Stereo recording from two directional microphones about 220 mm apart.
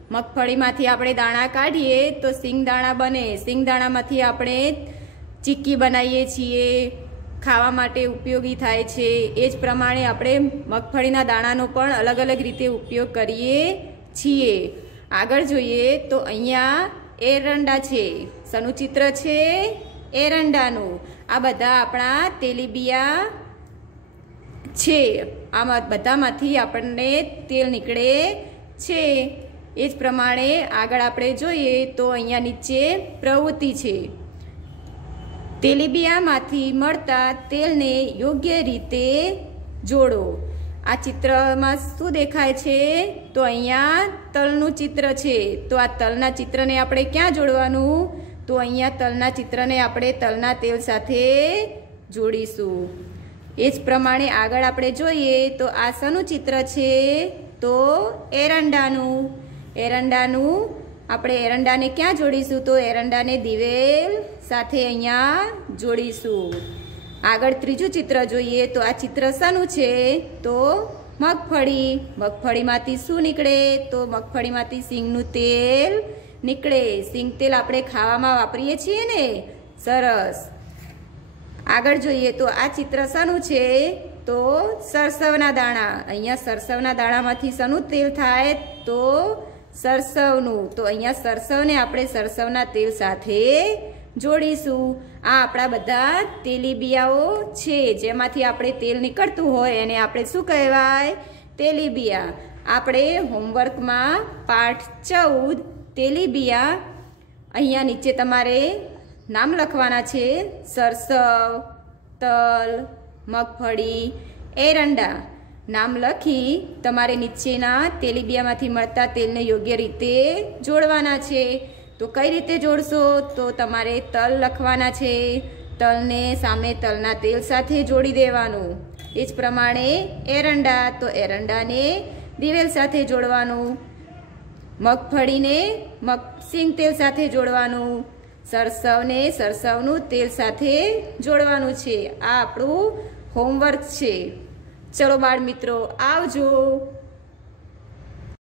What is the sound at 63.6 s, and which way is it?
A woman's voice, 50° right (ahead or behind).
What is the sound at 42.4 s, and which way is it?
A woman's voice, 45° right (ahead or behind).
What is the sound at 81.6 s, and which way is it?
A woman's voice, 50° right (ahead or behind).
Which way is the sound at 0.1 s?
45° right (ahead or behind).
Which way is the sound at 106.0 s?
45° right (ahead or behind).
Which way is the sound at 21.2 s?
45° right (ahead or behind).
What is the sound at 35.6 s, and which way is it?
A woman's voice, 45° right (ahead or behind).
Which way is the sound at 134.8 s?
45° right (ahead or behind).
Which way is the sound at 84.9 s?
50° right (ahead or behind).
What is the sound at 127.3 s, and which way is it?
A woman's voice, 50° right (ahead or behind).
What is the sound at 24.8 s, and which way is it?
A woman's voice, 45° right (ahead or behind).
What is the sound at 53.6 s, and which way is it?
A woman's voice, 45° right (ahead or behind).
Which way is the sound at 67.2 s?
50° right (ahead or behind).